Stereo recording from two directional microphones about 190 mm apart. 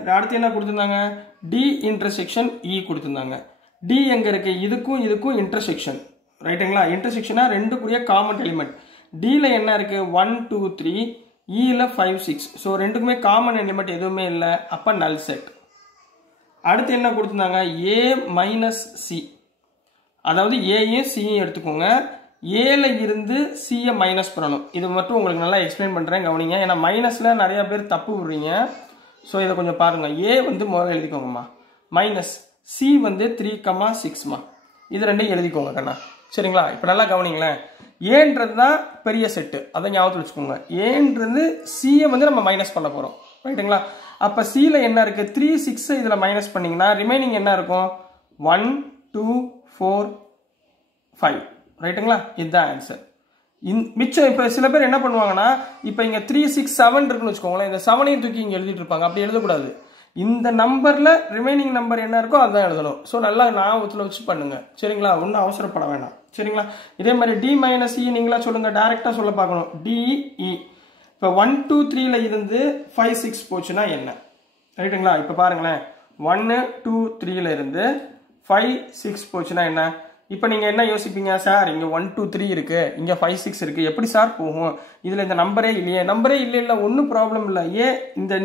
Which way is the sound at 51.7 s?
20° left (ahead or behind).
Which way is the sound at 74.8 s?
30° left (ahead or behind).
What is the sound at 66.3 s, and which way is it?
Speech, 25° left (ahead or behind).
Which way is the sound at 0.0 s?
40° left (ahead or behind).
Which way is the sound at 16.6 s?
40° left (ahead or behind).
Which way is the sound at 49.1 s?
20° left (ahead or behind).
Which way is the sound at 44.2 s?
20° left (ahead or behind).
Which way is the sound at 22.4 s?
30° left (ahead or behind).